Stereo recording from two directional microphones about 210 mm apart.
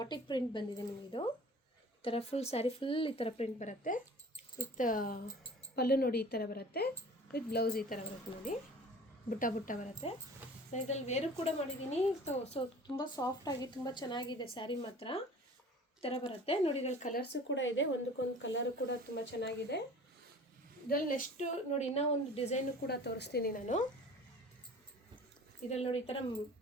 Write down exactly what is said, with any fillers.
Batik print ಬಂದಿದೆ ನಿಮಗೆ. ಇದು ಈ ಥರ ಫುಲ್ ಸ್ಯಾರಿ ಫುಲ್ ಈ ಥರ ಪ್ರಿಂಟ್ ಬರುತ್ತೆ. ವಿತ್ ಪಲ್ಲು ನೋಡಿ ಈ ಥರ ಬರುತ್ತೆ. ವಿತ್ ಬ್ಲೌಸ್ ಈ ಥರ ಬರುತ್ತೆ ನೋಡಿ, ಬುಟ್ಟ ಬುಟ್ಟ ಬರುತ್ತೆ. ನಾನು ಇದರಲ್ಲಿ ವೇರು ಕೂಡ ಮಾಡಿದ್ದೀನಿ. ಸೊ ಸೊ ತುಂಬ ಸಾಫ್ಟಾಗಿ ತುಂಬ ಚೆನ್ನಾಗಿದೆ ಸ್ಯಾರಿ ಮಾತ್ರ. ಈ ಥರ ಬರುತ್ತೆ ನೋಡಿ. ಇದರಲ್ಲಿ ಕಲರ್ಸು ಕೂಡ ಇದೆ, ಒಂದಕ್ಕೊಂದು ಕಲರು ಕೂಡ ತುಂಬ ಚೆನ್ನಾಗಿದೆ. ಇದರಲ್ಲಿ ನೆಕ್ಸ್ಟು ನೋಡಿ ಇನ್ನೂ ಒಂದು ಡಿಸೈನು ಕೂಡ ತೋರಿಸ್ತೀನಿ ನಾನು. ಇದರಲ್ಲಿ ನೋಡಿ ಈ ಥರ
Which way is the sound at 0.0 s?
20° left (ahead or behind).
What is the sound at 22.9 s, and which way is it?
A woman's voice, 55° left (ahead or behind).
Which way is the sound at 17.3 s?
60° left (ahead or behind).